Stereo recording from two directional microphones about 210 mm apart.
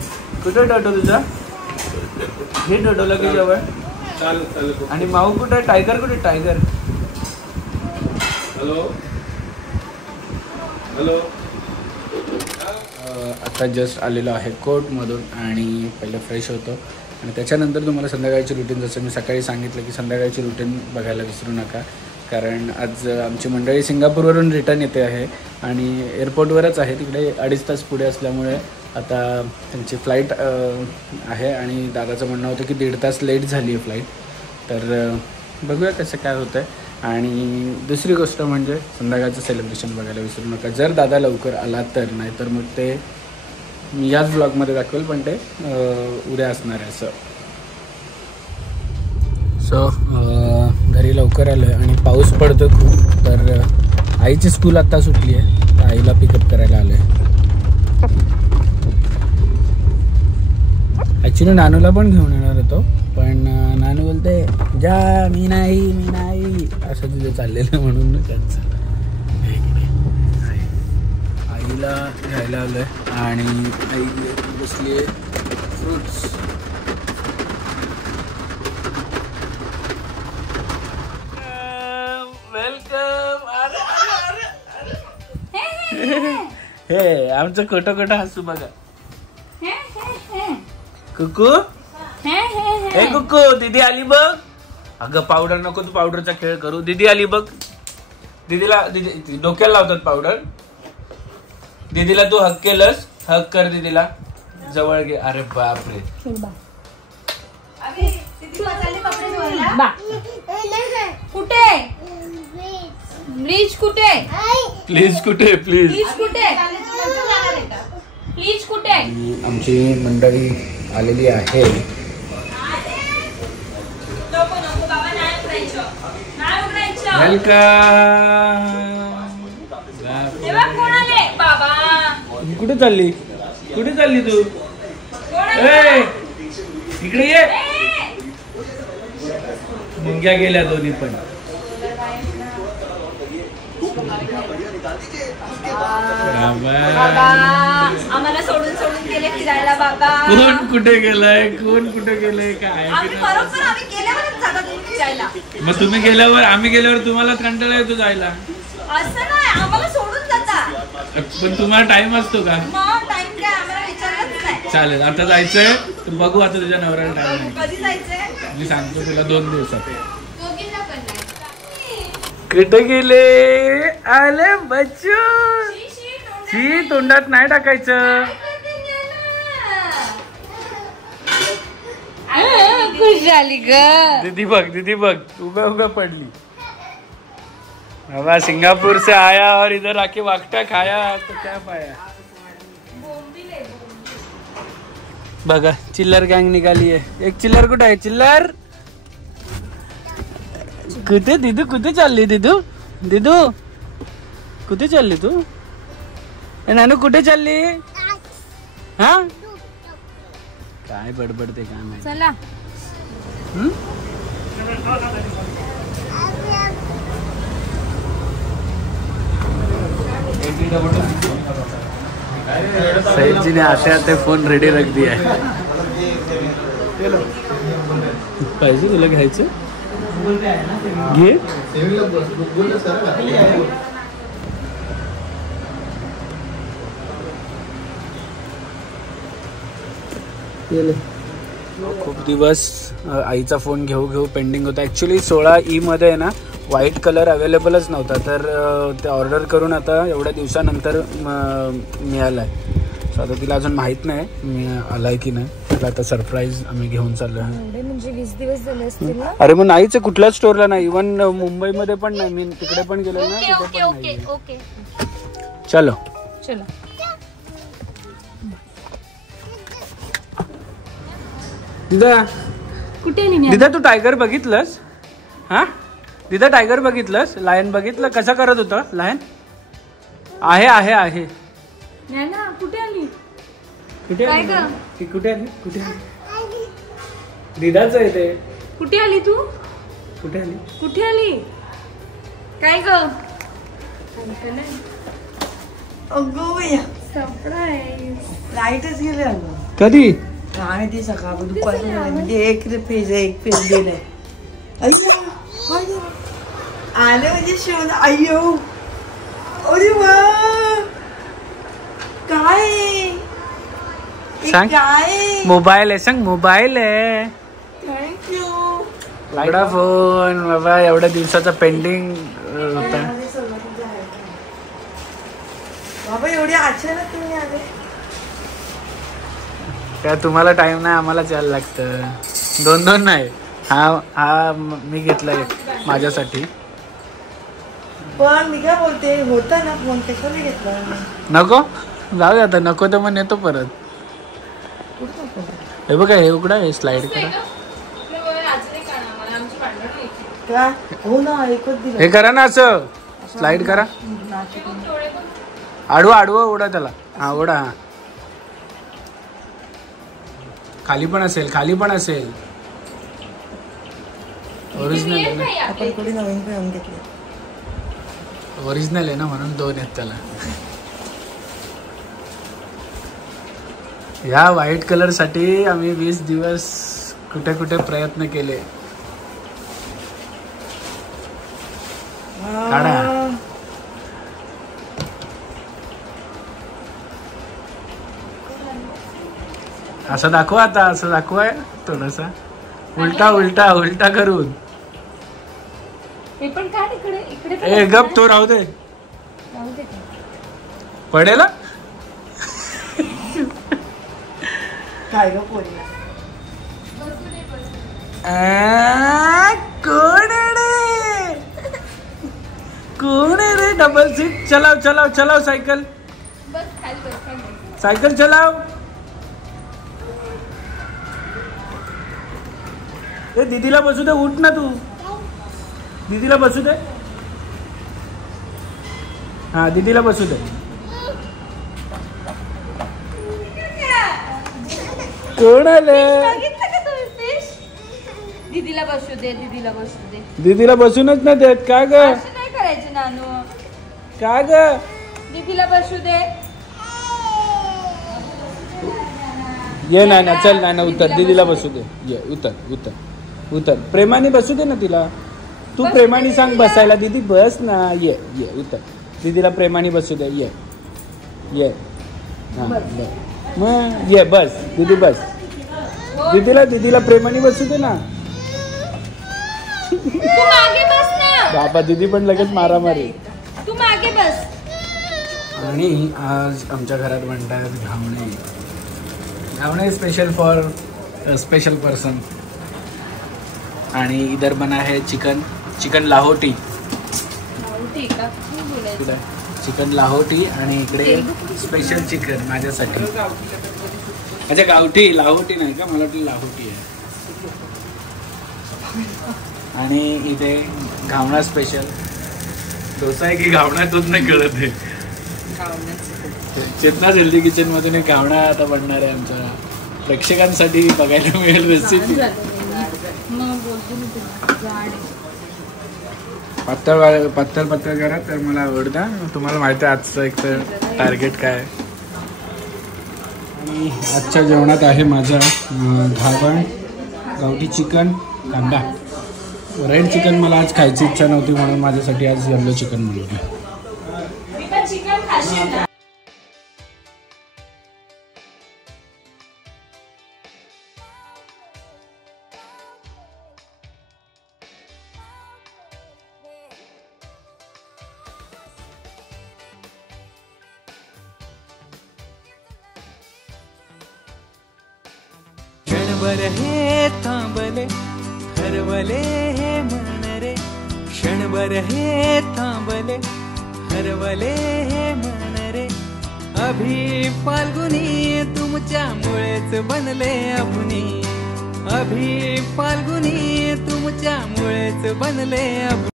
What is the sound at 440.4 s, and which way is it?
A man's voice, 10° left (ahead or behind).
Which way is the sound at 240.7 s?
Centre (ahead or behind).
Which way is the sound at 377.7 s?
20° right (ahead or behind).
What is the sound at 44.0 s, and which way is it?
Speech, centre (ahead or behind).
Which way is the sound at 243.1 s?
5° right (ahead or behind).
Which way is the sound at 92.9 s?
15° left (ahead or behind).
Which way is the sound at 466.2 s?
20° left (ahead or behind).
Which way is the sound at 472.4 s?
Centre (ahead or behind).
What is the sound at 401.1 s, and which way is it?
Speech, 20° right (ahead or behind).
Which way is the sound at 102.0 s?
20° left (ahead or behind).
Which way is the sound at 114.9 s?
25° left (ahead or behind).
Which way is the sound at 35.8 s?
Centre (ahead or behind).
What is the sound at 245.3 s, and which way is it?
Speech, 5° right (ahead or behind).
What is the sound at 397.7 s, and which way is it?
Speech, 5° right (ahead or behind).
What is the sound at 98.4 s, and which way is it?
A man's voice, 15° left (ahead or behind).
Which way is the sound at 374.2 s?
10° right (ahead or behind).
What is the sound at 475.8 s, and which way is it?
Speech, centre (ahead or behind).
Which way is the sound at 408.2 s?
Centre (ahead or behind).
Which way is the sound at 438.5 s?
Centre (ahead or behind).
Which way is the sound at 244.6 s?
20° right (ahead or behind).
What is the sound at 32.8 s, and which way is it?
Speech, centre (ahead or behind).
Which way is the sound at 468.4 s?
Centre (ahead or behind).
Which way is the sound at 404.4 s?
Centre (ahead or behind).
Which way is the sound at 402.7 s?
5° right (ahead or behind).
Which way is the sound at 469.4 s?
Centre (ahead or behind).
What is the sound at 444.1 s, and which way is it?
A woman's voice, 5° left (ahead or behind).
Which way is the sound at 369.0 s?
20° right (ahead or behind).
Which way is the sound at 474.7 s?
Centre (ahead or behind).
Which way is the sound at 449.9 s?
20° left (ahead or behind).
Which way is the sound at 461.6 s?
20° left (ahead or behind).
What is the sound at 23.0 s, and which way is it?
Speech, centre (ahead or behind).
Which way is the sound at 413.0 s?
5° left (ahead or behind).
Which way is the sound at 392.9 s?
5° right (ahead or behind).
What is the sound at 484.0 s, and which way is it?
Speech, 5° left (ahead or behind).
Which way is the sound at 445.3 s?
25° left (ahead or behind).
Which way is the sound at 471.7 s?
15° left (ahead or behind).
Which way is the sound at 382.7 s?
5° right (ahead or behind).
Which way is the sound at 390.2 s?
5° right (ahead or behind).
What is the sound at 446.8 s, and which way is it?
Baby cry, centre (ahead or behind).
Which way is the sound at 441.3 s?
Centre (ahead or behind).